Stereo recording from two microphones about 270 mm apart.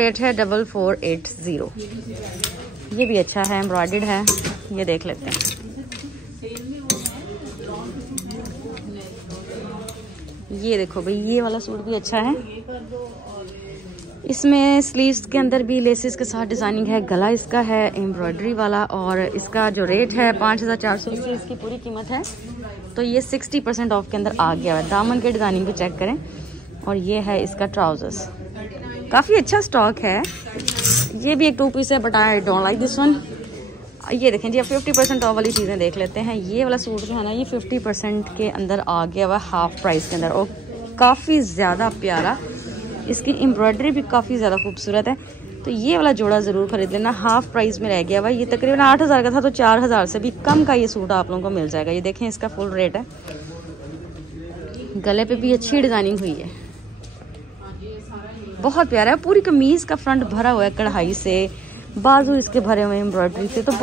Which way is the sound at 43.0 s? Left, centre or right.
Centre.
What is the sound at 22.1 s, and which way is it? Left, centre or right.
A woman's voice, centre.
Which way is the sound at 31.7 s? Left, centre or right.
Centre.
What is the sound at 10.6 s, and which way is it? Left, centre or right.
A woman's voice, centre.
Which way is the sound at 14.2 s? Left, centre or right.
Centre.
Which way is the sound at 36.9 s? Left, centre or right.
Left.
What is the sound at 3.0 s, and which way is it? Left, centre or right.
A woman's voice, centre.